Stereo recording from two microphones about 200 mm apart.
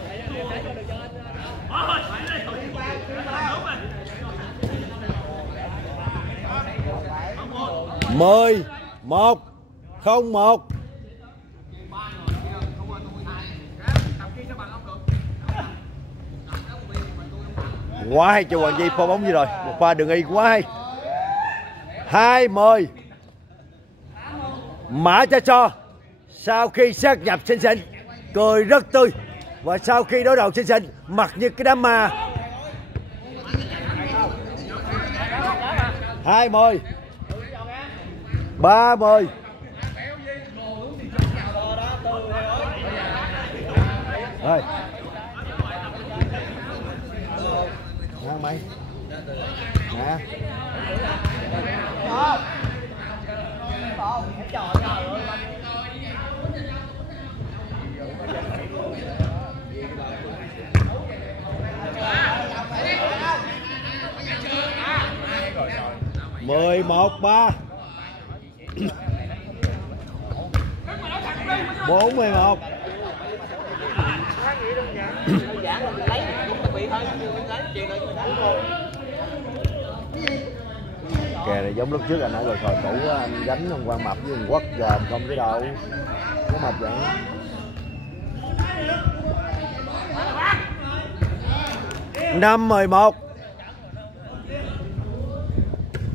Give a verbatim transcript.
mười một không một. Quá hay cho Hoàng Di pha bóng gì rồi, một pha đường y quá hay. Hai mươi. Mã Cha Cho sau khi sát nhập xinh xinh cười rất tươi, và sau khi đối đầu xinh xinh mặt như cái đám ma. Hai mươi. Ba mươi. Rồi ngang mày nè. Mười một ba. Bốn mươi một. Kè này giống lúc trước anh ở rồi thời cũ anh gánh ông Quang Mập với thằng Quốc gồm không cái đâu có mập vậy. Năm mười một.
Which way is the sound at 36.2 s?
35° left (ahead or behind).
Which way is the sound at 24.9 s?
10° right (ahead or behind).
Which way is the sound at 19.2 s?
5° right (ahead or behind).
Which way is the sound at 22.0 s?
5° right (ahead or behind).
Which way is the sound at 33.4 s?
55° left (ahead or behind).